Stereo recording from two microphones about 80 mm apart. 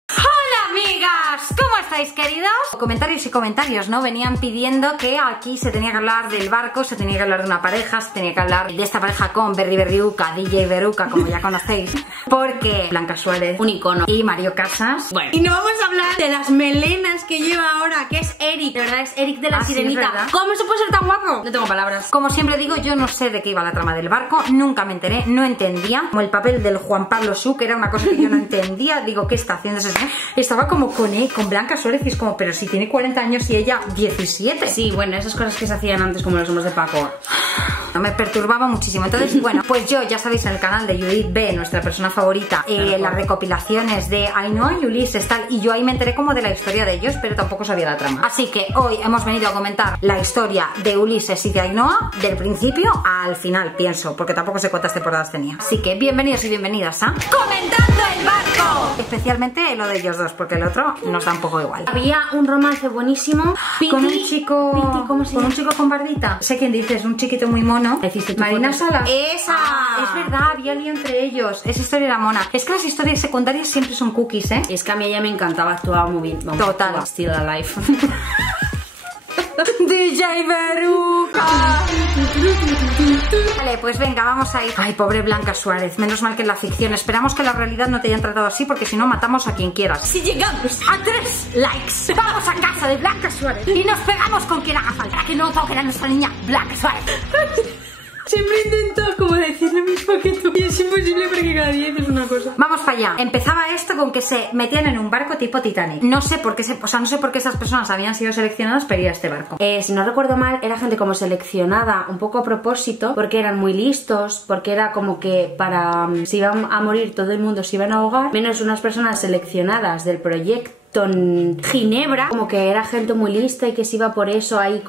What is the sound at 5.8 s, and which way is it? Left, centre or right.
A woman's voice, left.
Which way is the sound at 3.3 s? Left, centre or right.
Left.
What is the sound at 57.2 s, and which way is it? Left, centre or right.
Speech, centre.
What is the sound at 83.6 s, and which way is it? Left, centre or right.
Speech, left.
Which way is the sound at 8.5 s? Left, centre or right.
Left.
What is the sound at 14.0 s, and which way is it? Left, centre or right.
A woman's voice, left.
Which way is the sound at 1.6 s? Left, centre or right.
Centre.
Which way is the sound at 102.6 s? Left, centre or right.
Left.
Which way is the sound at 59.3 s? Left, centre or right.
Left.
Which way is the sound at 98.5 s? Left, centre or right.
Centre.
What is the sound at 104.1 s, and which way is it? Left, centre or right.
A woman's voice, left.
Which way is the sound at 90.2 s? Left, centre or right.
Centre.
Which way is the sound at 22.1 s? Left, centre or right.
Left.